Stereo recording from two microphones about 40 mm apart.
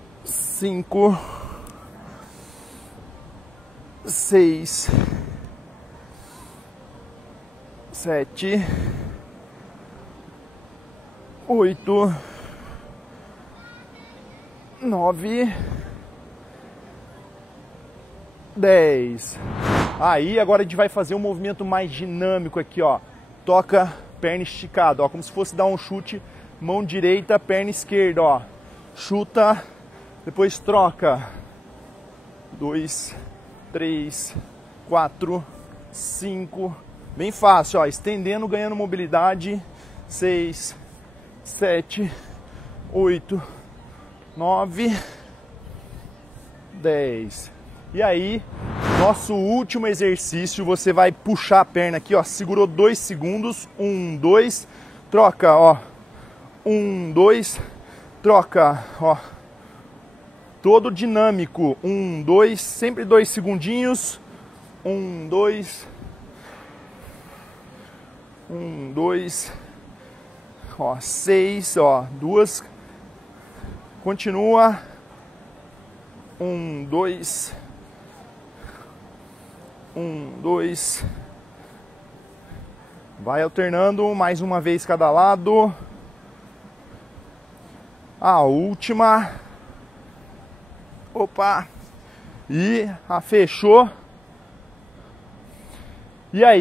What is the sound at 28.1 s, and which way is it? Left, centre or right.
A man's voice, left.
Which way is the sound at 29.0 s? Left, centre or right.
Centre.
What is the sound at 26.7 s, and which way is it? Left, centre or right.
A man's voice, left.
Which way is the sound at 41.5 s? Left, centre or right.
Left.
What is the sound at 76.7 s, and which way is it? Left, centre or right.
Speech, centre.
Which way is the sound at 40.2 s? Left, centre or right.
Left.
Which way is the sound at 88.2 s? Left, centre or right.
Centre.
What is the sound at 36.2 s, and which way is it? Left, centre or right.
A man's voice, left.